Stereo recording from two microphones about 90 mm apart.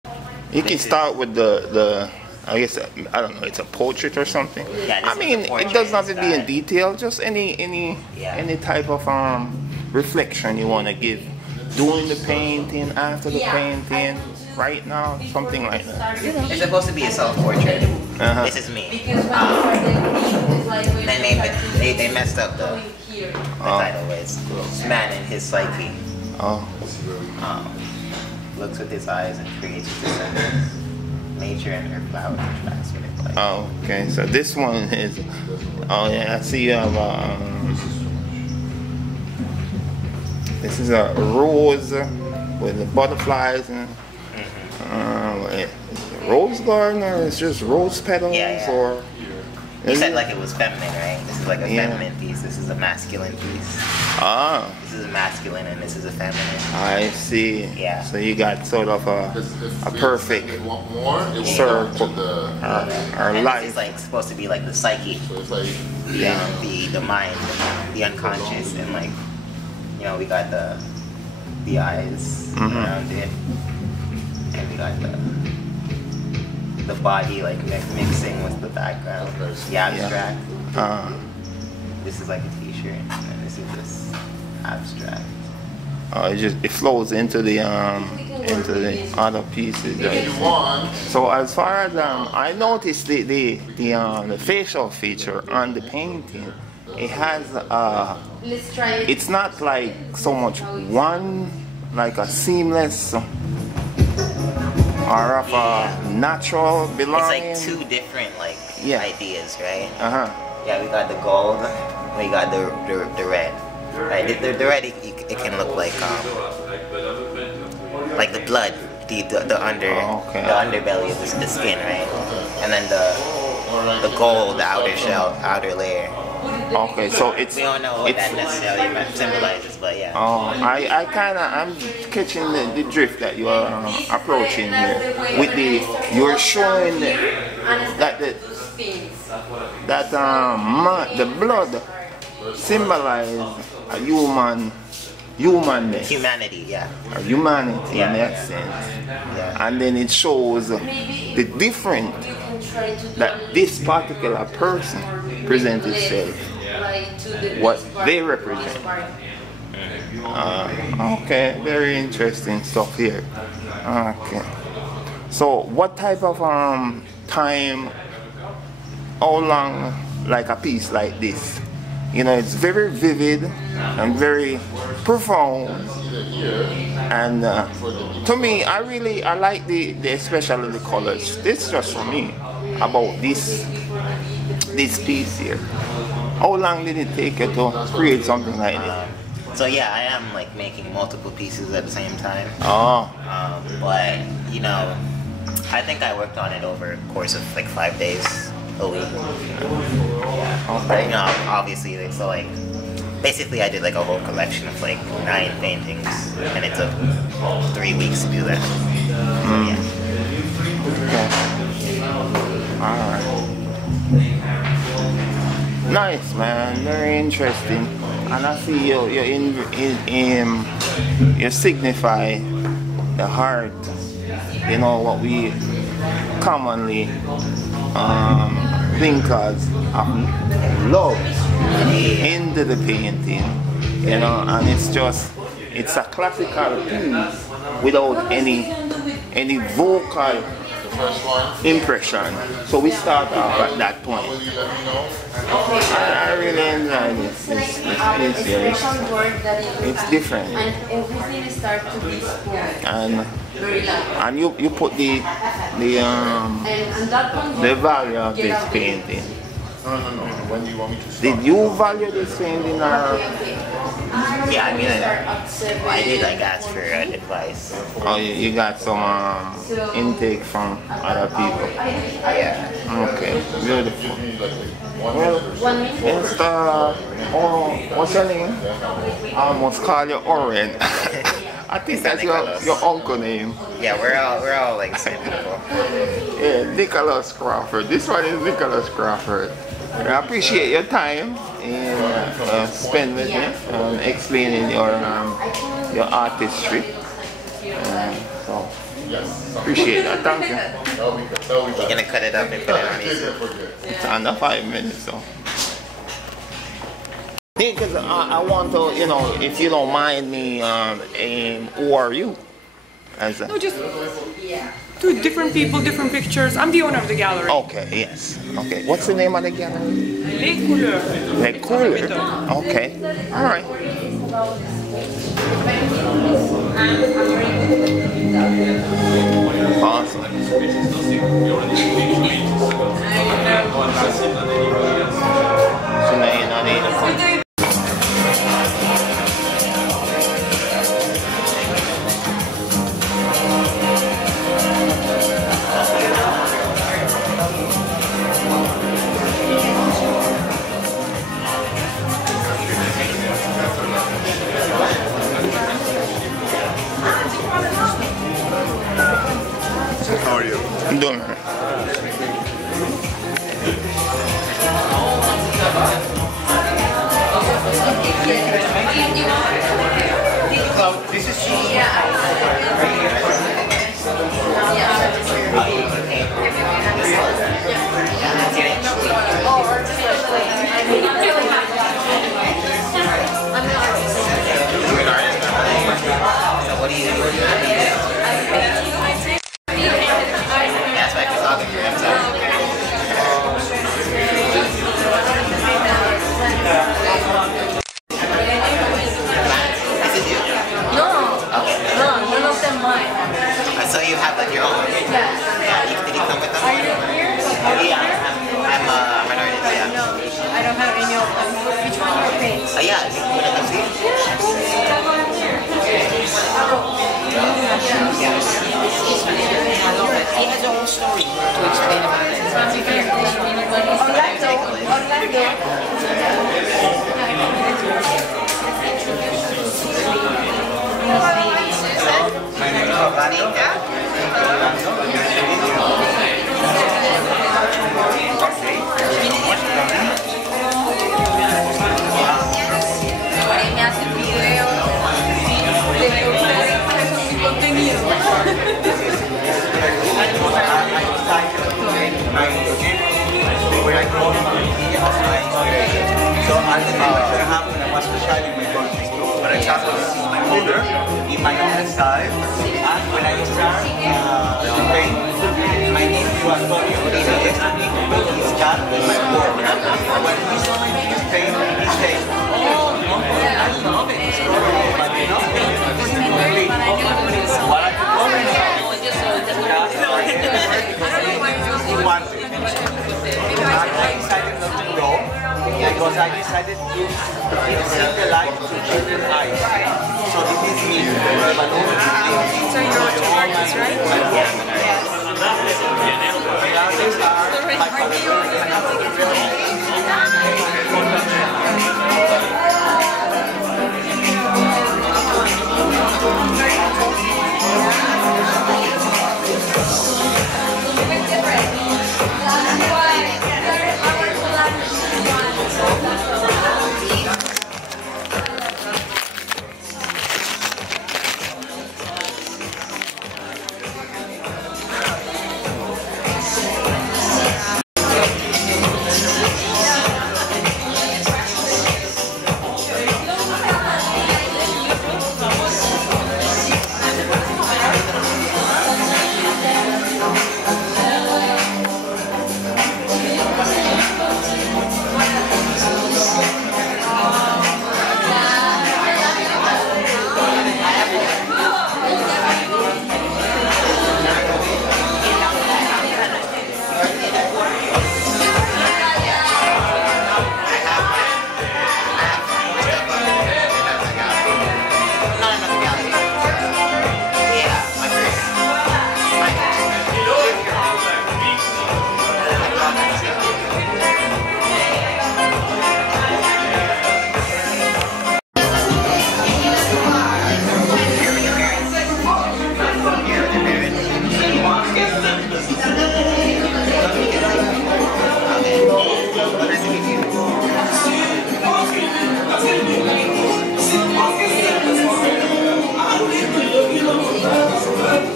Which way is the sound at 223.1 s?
20° right (ahead or behind).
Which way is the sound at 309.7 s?
5° right (ahead or behind).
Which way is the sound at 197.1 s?
5° right (ahead or behind).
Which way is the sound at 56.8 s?
10° right (ahead or behind).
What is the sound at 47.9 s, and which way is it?
Speech, centre (ahead or behind).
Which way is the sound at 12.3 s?
30° right (ahead or behind).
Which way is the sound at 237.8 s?
5° right (ahead or behind).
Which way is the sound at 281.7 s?
15° right (ahead or behind).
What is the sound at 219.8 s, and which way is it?
Speech, 10° right (ahead or behind).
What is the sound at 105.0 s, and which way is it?
Music, 10° right (ahead or behind).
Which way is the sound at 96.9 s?
10° right (ahead or behind).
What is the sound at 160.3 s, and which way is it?
A man's voice, 5° right (ahead or behind).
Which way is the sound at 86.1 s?
10° right (ahead or behind).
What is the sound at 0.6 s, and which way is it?
Speech, 10° right (ahead or behind).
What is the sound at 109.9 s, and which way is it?
Music, 10° right (ahead or behind).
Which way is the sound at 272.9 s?
5° right (ahead or behind).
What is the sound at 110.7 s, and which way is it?
Speech, 5° right (ahead or behind).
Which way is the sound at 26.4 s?
5° right (ahead or behind).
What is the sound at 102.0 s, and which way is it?
Music, 20° right (ahead or behind).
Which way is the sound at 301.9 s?
Centre (ahead or behind).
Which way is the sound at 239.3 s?
15° right (ahead or behind).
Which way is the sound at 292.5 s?
10° right (ahead or behind).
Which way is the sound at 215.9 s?
20° right (ahead or behind).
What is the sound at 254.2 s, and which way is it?
Speech, 20° right (ahead or behind).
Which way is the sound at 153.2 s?
5° right (ahead or behind).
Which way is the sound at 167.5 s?
10° right (ahead or behind).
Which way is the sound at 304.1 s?
Centre (ahead or behind).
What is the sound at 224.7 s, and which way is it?
Speech, 10° right (ahead or behind).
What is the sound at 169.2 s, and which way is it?
A man's voice, 10° right (ahead or behind).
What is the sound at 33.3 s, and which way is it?
Speech, 15° right (ahead or behind).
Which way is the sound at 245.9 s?
5° right (ahead or behind).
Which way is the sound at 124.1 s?
Centre (ahead or behind).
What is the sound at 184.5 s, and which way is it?
A man's voice, 10° right (ahead or behind).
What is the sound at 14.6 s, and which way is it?
Speech, 40° right (ahead or behind).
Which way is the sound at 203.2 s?
Centre (ahead or behind).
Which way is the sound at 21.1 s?
Centre (ahead or behind).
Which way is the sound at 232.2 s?
15° right (ahead or behind).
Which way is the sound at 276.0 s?
10° right (ahead or behind).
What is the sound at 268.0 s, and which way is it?
A man's voice, 5° right (ahead or behind).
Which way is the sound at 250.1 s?
5° right (ahead or behind).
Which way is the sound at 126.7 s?
20° right (ahead or behind).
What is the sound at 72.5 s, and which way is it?
Music, 5° right (ahead or behind).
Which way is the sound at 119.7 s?
Centre (ahead or behind).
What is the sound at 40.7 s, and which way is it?
Speech, centre (ahead or behind).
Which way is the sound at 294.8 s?
25° right (ahead or behind).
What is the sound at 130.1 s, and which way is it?
Speech, 10° right (ahead or behind).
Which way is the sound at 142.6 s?
5° right (ahead or behind).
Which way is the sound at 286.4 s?
20° right (ahead or behind).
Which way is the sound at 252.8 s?
15° right (ahead or behind).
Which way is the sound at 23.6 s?
5° right (ahead or behind).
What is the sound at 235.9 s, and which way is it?
Speech, 10° right (ahead or behind).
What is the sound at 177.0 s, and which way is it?
A man's voice, 15° right (ahead or behind).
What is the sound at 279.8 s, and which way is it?
Speech, 5° right (ahead or behind).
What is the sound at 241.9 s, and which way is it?
Speech, 20° right (ahead or behind).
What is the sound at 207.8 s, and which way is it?
Speech, centre (ahead or behind).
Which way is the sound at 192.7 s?
5° right (ahead or behind).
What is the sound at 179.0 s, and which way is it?
A man's voice, centre (ahead or behind).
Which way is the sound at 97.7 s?
20° right (ahead or behind).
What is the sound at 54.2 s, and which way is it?
Speech, 15° right (ahead or behind).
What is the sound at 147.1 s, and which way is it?
Speech, centre (ahead or behind).